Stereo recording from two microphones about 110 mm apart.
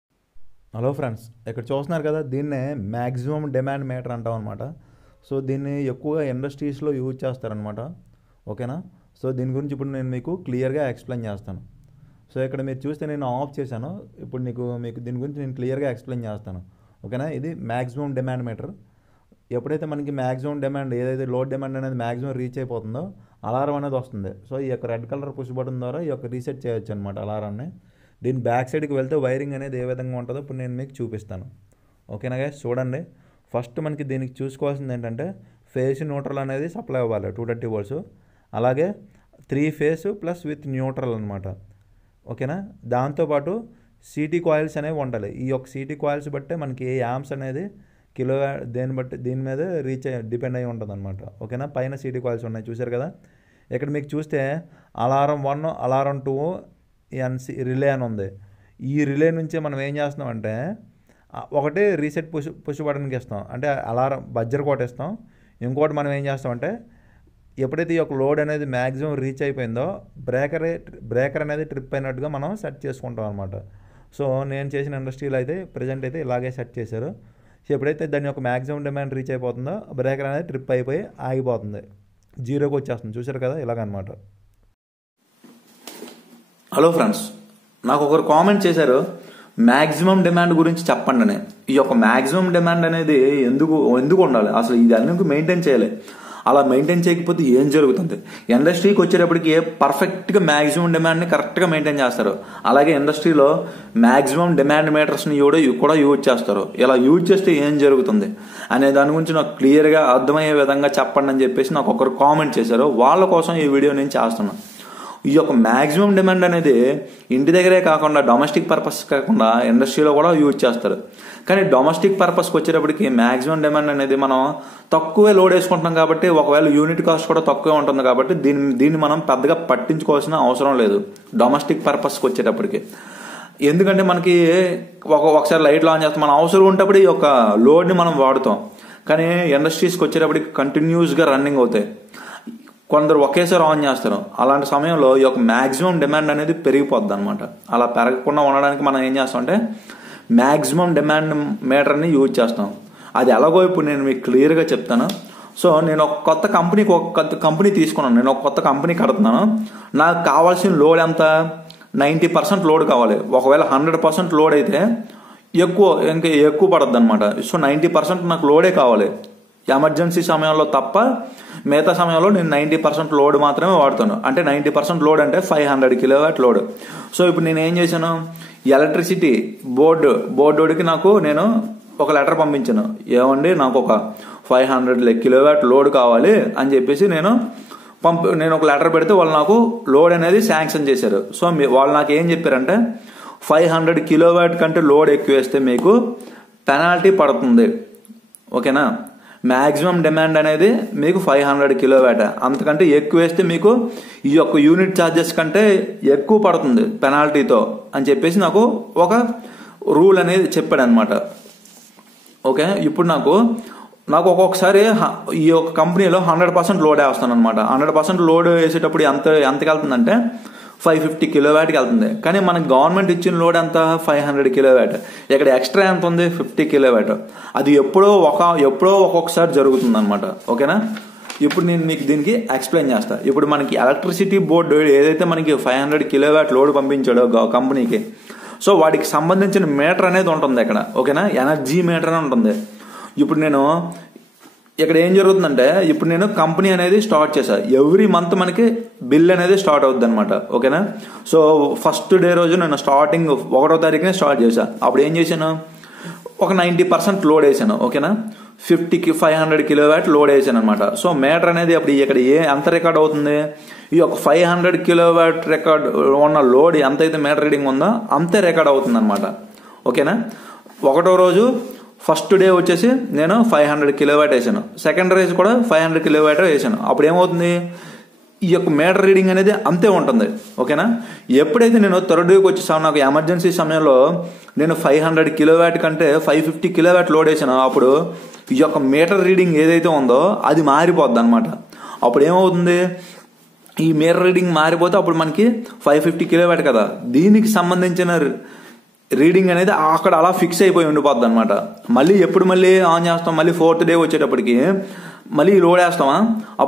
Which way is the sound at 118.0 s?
5° right (ahead or behind).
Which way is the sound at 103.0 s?
15° left (ahead or behind).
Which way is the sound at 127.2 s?
10° right (ahead or behind).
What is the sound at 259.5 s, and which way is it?
A man's voice, 10° right (ahead or behind).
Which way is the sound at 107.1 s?
15° left (ahead or behind).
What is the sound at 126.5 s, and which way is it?
Speech, 30° right (ahead or behind).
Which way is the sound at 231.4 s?
35° right (ahead or behind).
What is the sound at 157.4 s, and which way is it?
A man's voice, 40° right (ahead or behind).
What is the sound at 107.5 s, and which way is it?
A man's voice, centre (ahead or behind).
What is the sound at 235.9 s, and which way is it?
A man's voice, 5° right (ahead or behind).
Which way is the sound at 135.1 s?
Centre (ahead or behind).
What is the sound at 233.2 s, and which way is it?
A man's voice, 15° right (ahead or behind).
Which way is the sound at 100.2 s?
15° right (ahead or behind).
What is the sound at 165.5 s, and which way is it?
A man's voice, 5° right (ahead or behind).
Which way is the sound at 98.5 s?
5° left (ahead or behind).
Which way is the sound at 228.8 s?
20° right (ahead or behind).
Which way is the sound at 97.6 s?
15° right (ahead or behind).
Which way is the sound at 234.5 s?
20° right (ahead or behind).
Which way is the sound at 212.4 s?
10° right (ahead or behind).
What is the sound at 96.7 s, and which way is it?
A man's voice, 30° right (ahead or behind).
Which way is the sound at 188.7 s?
10° right (ahead or behind).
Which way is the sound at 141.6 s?
10° right (ahead or behind).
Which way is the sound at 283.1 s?
10° right (ahead or behind).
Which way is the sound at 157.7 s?
10° right (ahead or behind).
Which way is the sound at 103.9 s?
Centre (ahead or behind).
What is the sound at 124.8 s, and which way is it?
A man's voice, 20° right (ahead or behind).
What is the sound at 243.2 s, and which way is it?
A man's voice, 10° right (ahead or behind).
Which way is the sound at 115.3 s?
20° right (ahead or behind).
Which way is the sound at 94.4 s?
20° left (ahead or behind).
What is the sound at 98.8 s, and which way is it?
A man's voice, 25° left (ahead or behind).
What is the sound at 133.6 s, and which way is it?
A man's voice, 15° right (ahead or behind).